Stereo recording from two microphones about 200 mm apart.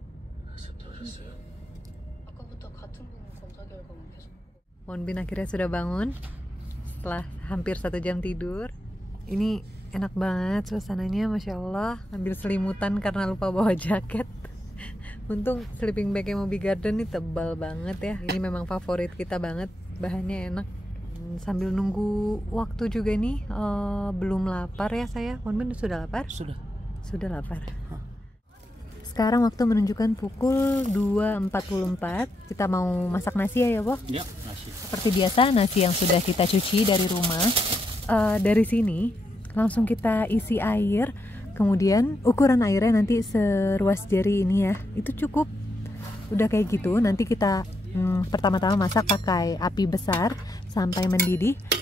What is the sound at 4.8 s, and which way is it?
Speech, 5° left (ahead or behind).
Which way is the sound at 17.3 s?
5° left (ahead or behind).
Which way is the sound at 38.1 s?
5° left (ahead or behind).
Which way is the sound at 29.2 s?
20° left (ahead or behind).